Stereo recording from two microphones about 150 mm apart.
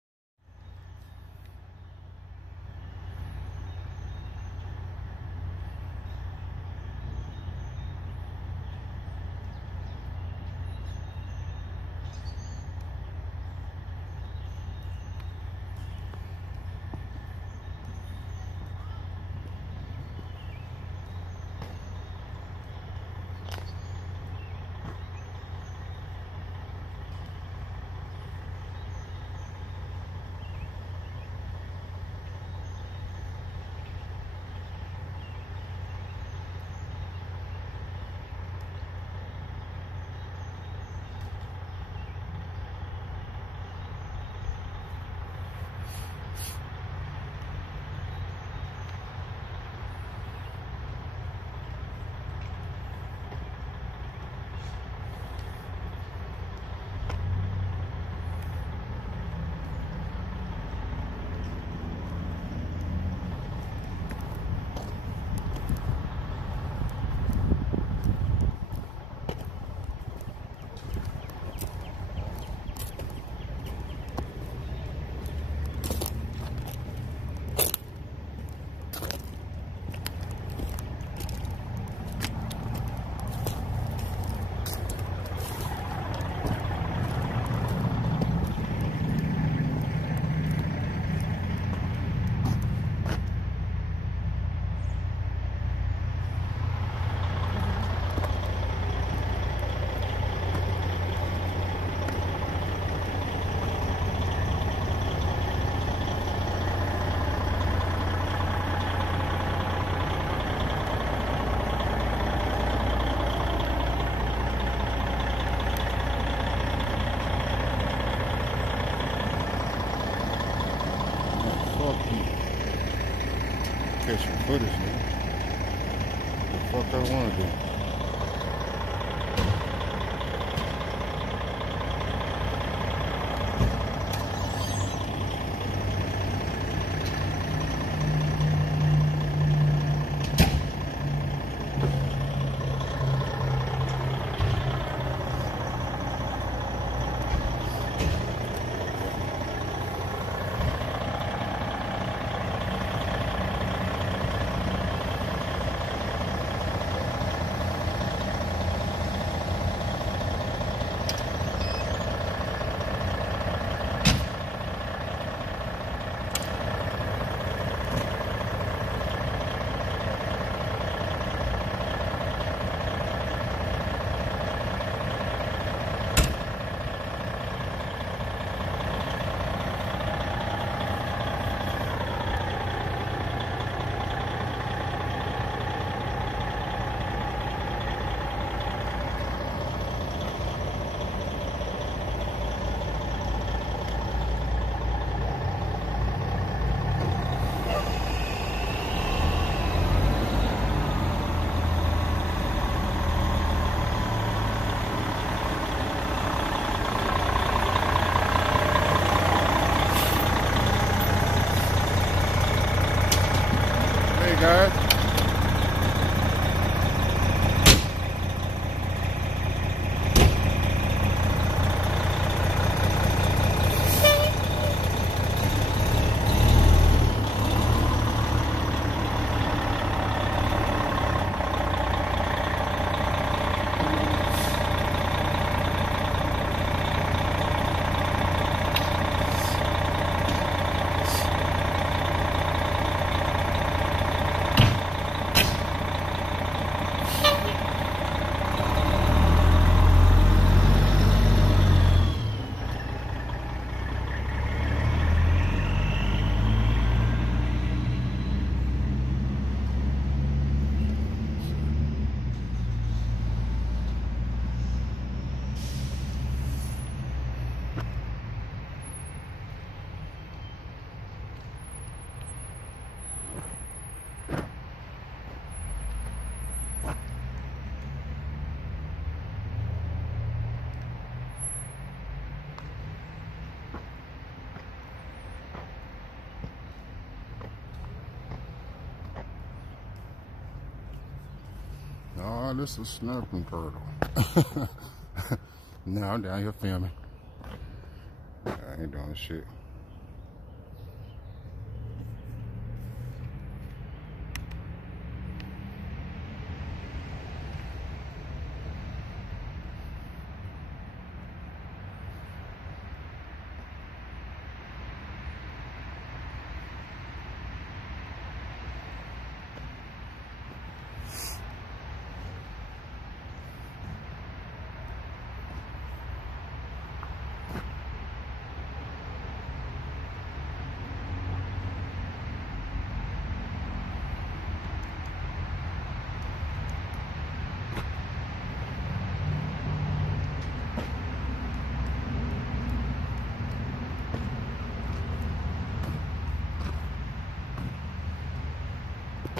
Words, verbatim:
Catch some footage, man. What the fuck I want to do? Guys, oh, this is snapping turtle. Now I'm down here filming. I ain't doing shit.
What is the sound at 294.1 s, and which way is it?
Speech, 45° left (ahead or behind).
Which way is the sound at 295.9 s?
15° left (ahead or behind).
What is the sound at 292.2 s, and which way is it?
Speech, 20° left (ahead or behind).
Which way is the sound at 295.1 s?
25° left (ahead or behind).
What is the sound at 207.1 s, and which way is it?
Vehicle, 5° left (ahead or behind).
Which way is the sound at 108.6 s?
5° left (ahead or behind).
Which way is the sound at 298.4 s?
5° left (ahead or behind).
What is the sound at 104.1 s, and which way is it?
Vehicle, 50° left (ahead or behind).